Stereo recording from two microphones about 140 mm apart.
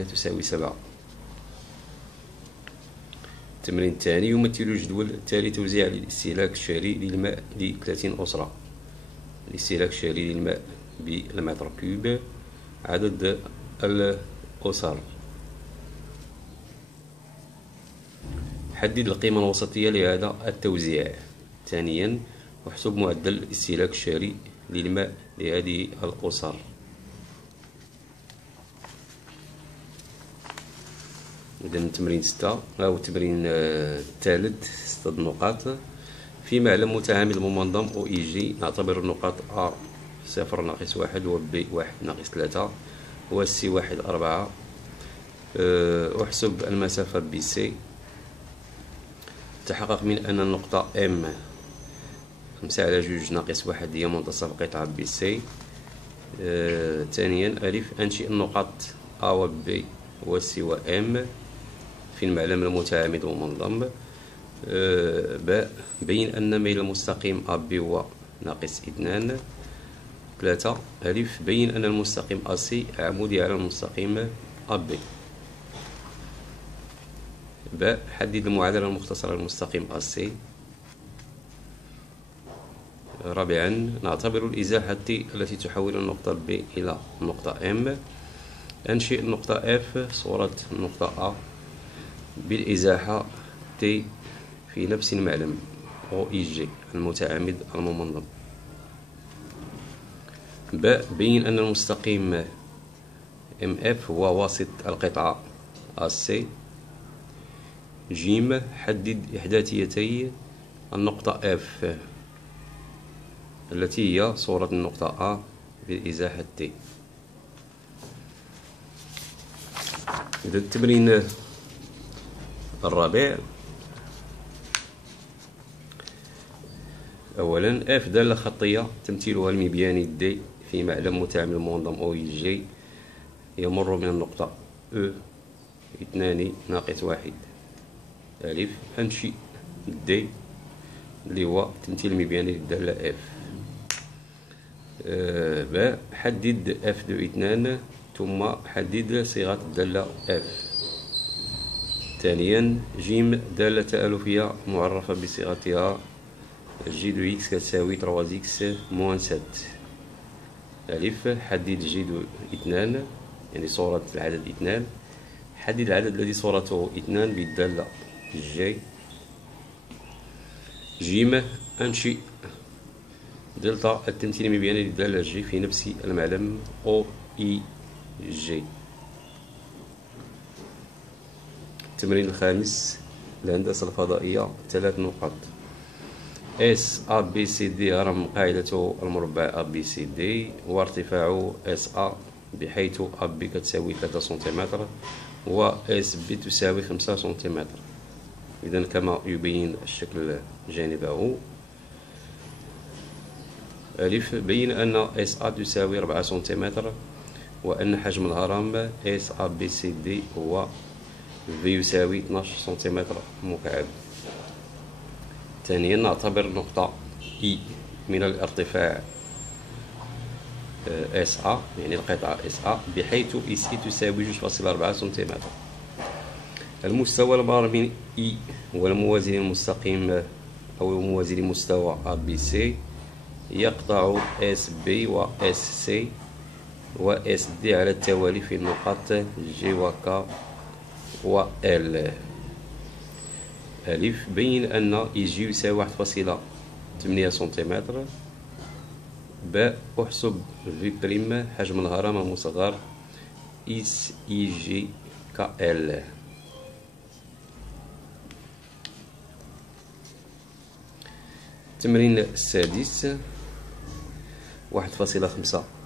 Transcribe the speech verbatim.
تساوي سبعة. التمرين الثاني يمثل الجدول التالي توزيع الاستهلاك الشهري للماء لثلاثين أسرة. الاستهلاك الشهري للماء بالمتر كوب، عدد الأسر. حدد القيمة الوسطية لهذا التوزيع. ثانيا احسب معدل الاستهلاك الشهري للماء لهذه الأسر. إذن التمرين ستة أو التمرين الثالث ستة النقاط. في معلم متعامل ممنظم أو إي جي نعتبر النقاط أ صفر ناقص واحد و ب واحد ناقص ثلاثة و سي واحد أربعة. أحسب المسافة بي سي. تحقق من أن النقطة ام خمسة على جوج ناقص واحد هي منتصف قطعة بي سي. ثانيا ألف أنشئ النقاط أ و ب و سي و ام في المعلم المتعامد المنظم. باء بين أن ميل المستقيم أ بي هو ناقص اثنان. ثلاثة ألف بين أن المستقيم أ سي عمودي على المستقيم أ بي. باء حدد المعادلة المختصرة للمستقيم أ سي. رابعا نعتبر الإزاحة تي التي تحول النقطة ب إلى النقطة ام. أنشئ النقطة اف صورة النقطة أ بالإزاحة تي في نفس المعلم أو إي جي المتعامد الممنظم. باء بين أن المستقيم ام اف هو واسط القطعة أ سي. جيم حدد إحداثيتي النقطة اف التي هي صورة النقطة أ بالإزاحة تي. إذا التمرين الرابع أولا اف دالة خطية تمثيلها المبياني دي في معلم متعامل منظم أو إي جي يمر من النقطة أ اثنان ناقص واحد. ألف أنشئ دي اللي هو تمثيل المبياني للدالة اف. أه باء حدد اف دو اثنان ثم حدد صيغة الدالة اف. ثانيا جيم دالة تآلفية معرفة بصيغتها جي دو إكس كتساوي ثلاثة إكس موان سبعة. ألف حدد جي دو اثنان يعني صورة العدد اثنان. حدد العدد الذي صورته اثنان بالدالة جي. جيم أنشئ دلتا التمثيل المبياني للدالة جي في نفس المعلم أو إي جي. التمرين الخامس الهندسة الفضائية ثلاث نقاط. اس ا بي سي دي هرم قاعدة المربع ا بي سي دي وارتفاع اس ا بحيث ا بي كتساوي ثلاثة سنتيمتر و اس بي تساوي خمسة سنتيمتر. إذا كما يبين الشكل جانبه. ألف بين أن اس ا تساوي أربعة سنتيمتر وأن حجم الهرم اس ا بي سي دي هو في يساوي اثناش سنتيمتر مكعب. ثانيا نعتبر نقطة اي من الارتفاع اس ا يعني القطعة اس ا بحيث اس اي تساوي جوج فاصلة أربعة سنتيمتر. المستوى المرار من اي والموازي للمستقيم أو الموازي لمستوى ا بي سي يقطع اس بي و اس سي و اس دي على التوالي في النقاط جي و ك و ال. ألف بين أن إي جي يساوي واحد فاصلة ثمانية سنتيمتر. باء أحسب في بريم حجم الهرم المصغر إس إي جي ك ال. التمرين السادس واحد فاصلة خمسة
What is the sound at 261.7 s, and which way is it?
Speech, 10° right (ahead or behind).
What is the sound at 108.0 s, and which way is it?
A man's voice, 5° right (ahead or behind).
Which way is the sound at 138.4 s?
10° right (ahead or behind).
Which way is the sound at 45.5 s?
10° right (ahead or behind).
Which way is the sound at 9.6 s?
10° right (ahead or behind).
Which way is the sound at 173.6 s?
5° right (ahead or behind).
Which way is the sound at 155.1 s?
10° right (ahead or behind).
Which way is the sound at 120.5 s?
15° right (ahead or behind).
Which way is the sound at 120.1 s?
10° right (ahead or behind).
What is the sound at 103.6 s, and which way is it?
Speech, 5° right (ahead or behind).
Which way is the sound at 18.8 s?
10° right (ahead or behind).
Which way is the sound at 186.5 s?
10° right (ahead or behind).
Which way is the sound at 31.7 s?
10° right (ahead or behind).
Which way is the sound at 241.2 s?
10° right (ahead or behind).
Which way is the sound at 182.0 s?
15° right (ahead or behind).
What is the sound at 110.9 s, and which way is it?
Speech, 5° right (ahead or behind).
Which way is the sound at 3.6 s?
10° right (ahead or behind).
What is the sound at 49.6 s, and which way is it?
Speech, 5° right (ahead or behind).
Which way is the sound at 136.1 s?
15° right (ahead or behind).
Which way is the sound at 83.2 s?
5° right (ahead or behind).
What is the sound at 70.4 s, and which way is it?
Speech, 5° right (ahead or behind).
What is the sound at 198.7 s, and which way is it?
Speech, 10° right (ahead or behind).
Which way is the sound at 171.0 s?
5° right (ahead or behind).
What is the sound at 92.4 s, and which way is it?
A man's voice, 5° right (ahead or behind).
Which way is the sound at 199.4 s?
15° right (ahead or behind).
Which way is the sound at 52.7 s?
10° right (ahead or behind).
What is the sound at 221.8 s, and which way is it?
Speech, 10° right (ahead or behind).